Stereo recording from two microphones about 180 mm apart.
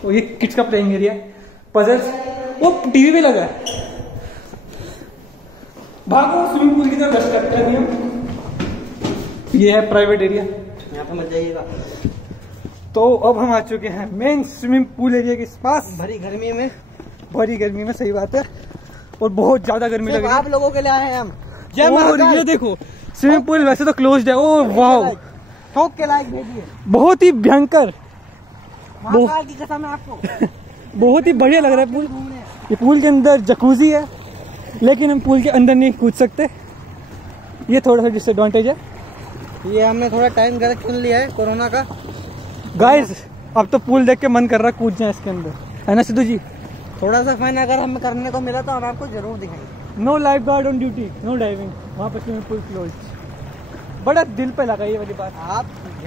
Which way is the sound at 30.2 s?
55° right (ahead or behind).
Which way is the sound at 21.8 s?
55° left (ahead or behind).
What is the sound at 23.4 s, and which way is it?
Speech, 10° right (ahead or behind).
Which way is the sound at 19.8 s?
Centre (ahead or behind).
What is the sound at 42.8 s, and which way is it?
Speech, 10° right (ahead or behind).